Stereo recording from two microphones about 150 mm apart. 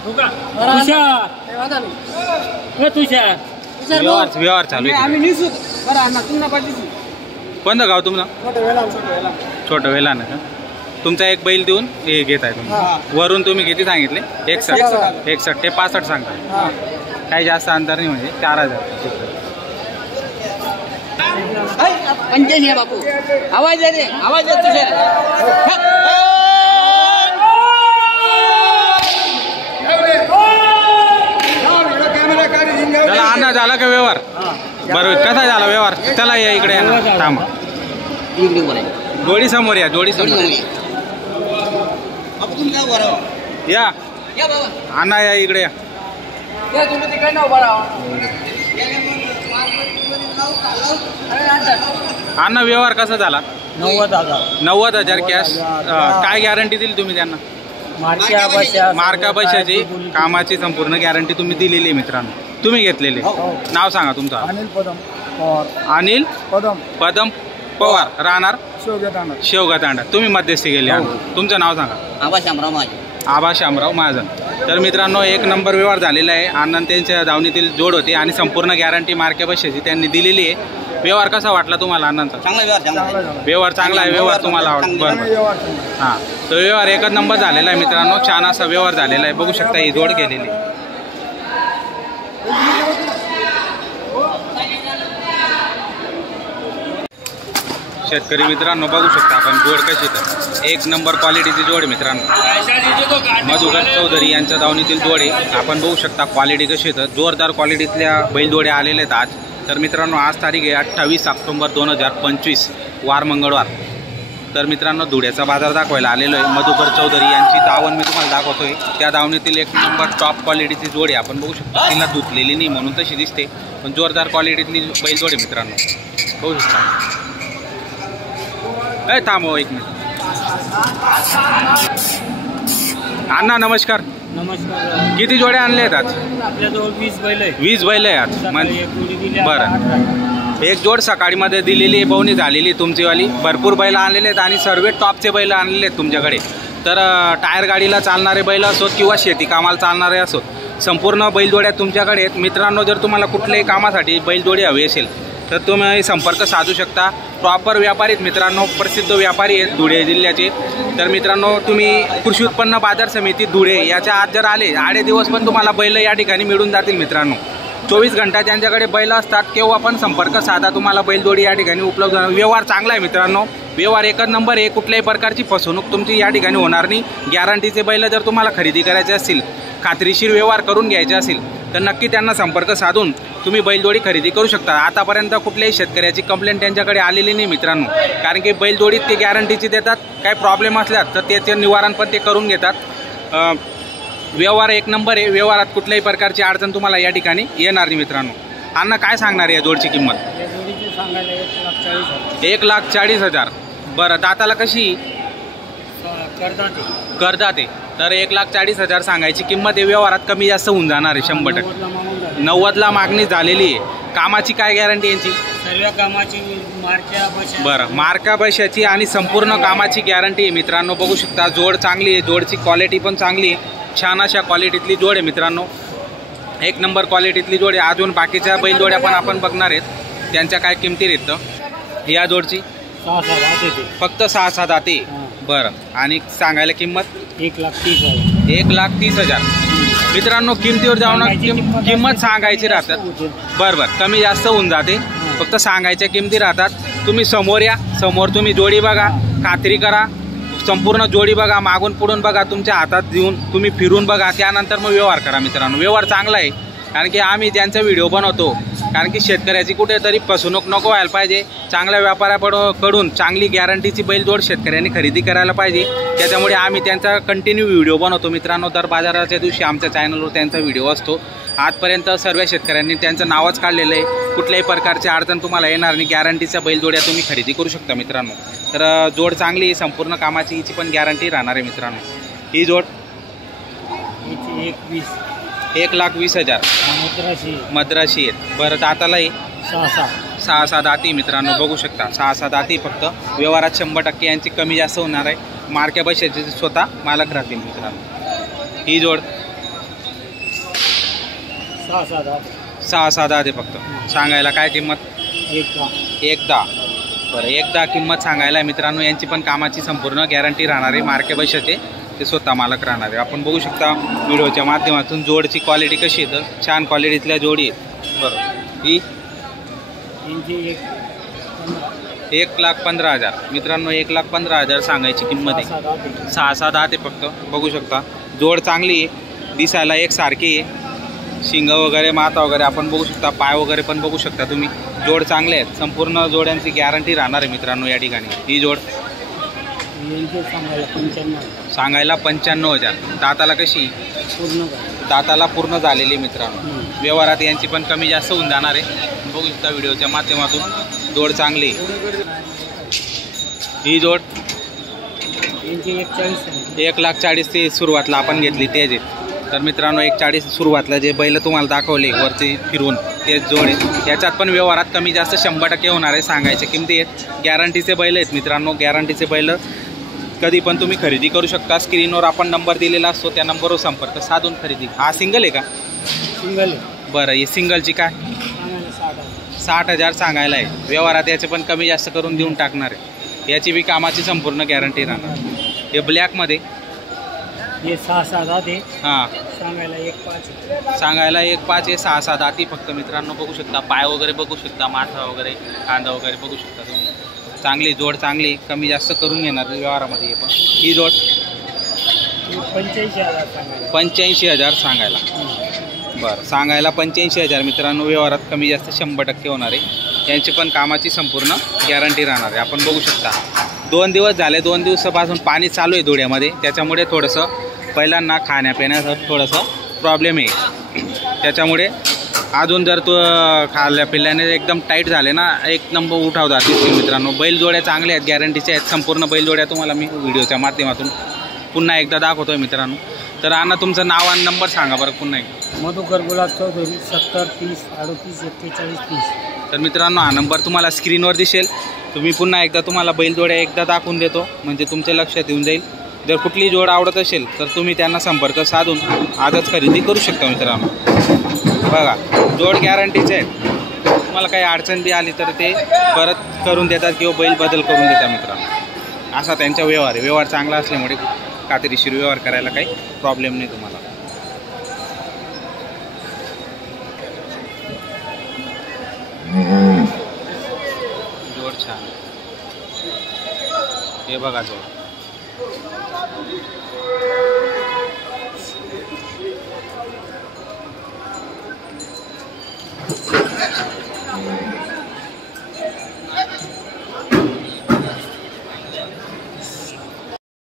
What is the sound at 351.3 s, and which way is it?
Speech, 10° left (ahead or behind).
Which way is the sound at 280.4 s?
5° left (ahead or behind).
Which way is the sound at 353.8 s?
5° left (ahead or behind).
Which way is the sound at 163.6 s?
15° left (ahead or behind).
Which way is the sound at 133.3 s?
10° left (ahead or behind).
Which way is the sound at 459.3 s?
10° left (ahead or behind).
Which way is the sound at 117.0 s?
10° left (ahead or behind).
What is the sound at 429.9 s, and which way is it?
Speech, 10° right (ahead or behind).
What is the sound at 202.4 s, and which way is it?
A man's voice, 5° left (ahead or behind).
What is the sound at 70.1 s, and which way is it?
Speech, 10° left (ahead or behind).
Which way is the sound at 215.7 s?
90° left.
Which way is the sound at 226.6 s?
5° left (ahead or behind).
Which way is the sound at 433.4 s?
Centre (ahead or behind).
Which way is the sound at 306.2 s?
5° left (ahead or behind).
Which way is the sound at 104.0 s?
Centre (ahead or behind).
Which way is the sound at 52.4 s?
5° left (ahead or behind).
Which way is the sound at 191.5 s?
10° left (ahead or behind).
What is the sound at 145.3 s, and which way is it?
Speech, 5° left (ahead or behind).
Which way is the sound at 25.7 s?
60° left (ahead or behind).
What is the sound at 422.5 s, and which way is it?
Speech, 5° left (ahead or behind).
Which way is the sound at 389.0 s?
5° right (ahead or behind).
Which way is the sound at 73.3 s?
5° right (ahead or behind).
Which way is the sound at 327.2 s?
5° left (ahead or behind).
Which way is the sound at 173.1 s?
15° right (ahead or behind).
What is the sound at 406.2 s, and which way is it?
Speech, 5° right (ahead or behind).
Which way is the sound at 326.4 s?
5° left (ahead or behind).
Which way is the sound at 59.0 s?
Centre (ahead or behind).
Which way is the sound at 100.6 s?
Centre (ahead or behind).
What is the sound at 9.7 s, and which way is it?
A man's voice, 5° left (ahead or behind).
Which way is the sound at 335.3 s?
20° left (ahead or behind).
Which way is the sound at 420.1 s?
5° left (ahead or behind).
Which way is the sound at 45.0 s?
20° left (ahead or behind).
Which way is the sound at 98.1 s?
5° left (ahead or behind).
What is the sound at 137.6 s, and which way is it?
Speech, 5° left (ahead or behind).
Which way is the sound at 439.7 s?
25° left (ahead or behind).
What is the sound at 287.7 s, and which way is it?
Speech, 5° left (ahead or behind).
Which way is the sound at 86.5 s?
5° right (ahead or behind).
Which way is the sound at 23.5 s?
35° left (ahead or behind).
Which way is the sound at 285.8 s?
Centre (ahead or behind).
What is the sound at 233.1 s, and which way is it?
Speech, 50° right (ahead or behind).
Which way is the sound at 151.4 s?
15° left (ahead or behind).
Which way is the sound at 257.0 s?
5° left (ahead or behind).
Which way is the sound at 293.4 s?
15° left (ahead or behind).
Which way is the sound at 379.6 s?
5° left (ahead or behind).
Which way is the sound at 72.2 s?
40° left (ahead or behind).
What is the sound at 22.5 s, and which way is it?
Speech, 60° left (ahead or behind).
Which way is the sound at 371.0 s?
Centre (ahead or behind).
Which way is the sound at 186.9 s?
5° left (ahead or behind).